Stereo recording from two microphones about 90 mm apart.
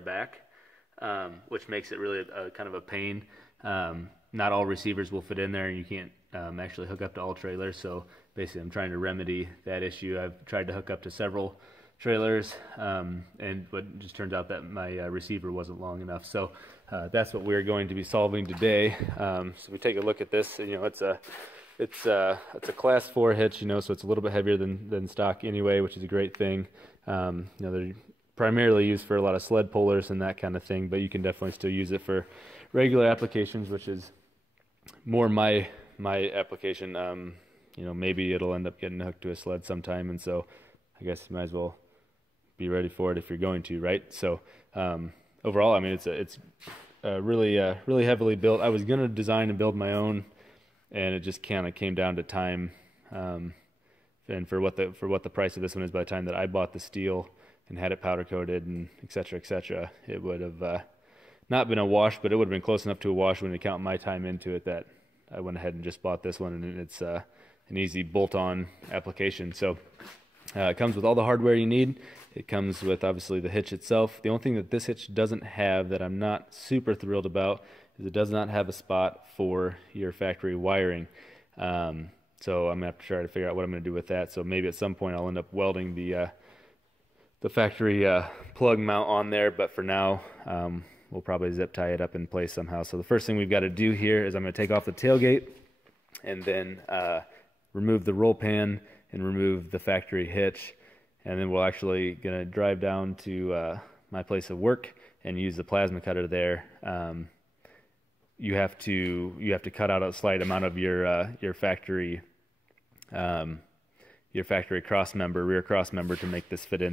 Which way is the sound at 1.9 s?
Centre (ahead or behind).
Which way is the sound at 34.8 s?
10° right (ahead or behind).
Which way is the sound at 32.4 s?
Centre (ahead or behind).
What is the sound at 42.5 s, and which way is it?
Speech, 20° right (ahead or behind).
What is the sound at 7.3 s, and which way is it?
Speech, 15° right (ahead or behind).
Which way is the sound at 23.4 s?
10° right (ahead or behind).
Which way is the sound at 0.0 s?
10° right (ahead or behind).